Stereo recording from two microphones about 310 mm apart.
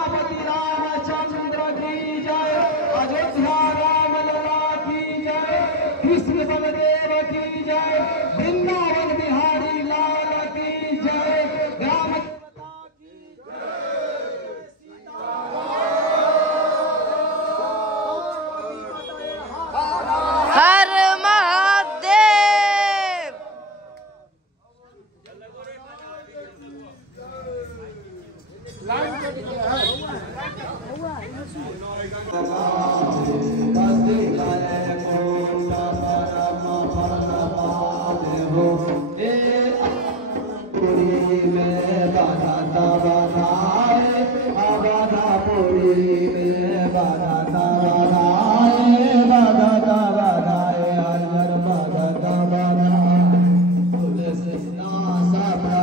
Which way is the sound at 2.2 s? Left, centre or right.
Left.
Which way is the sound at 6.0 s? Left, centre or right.
Left.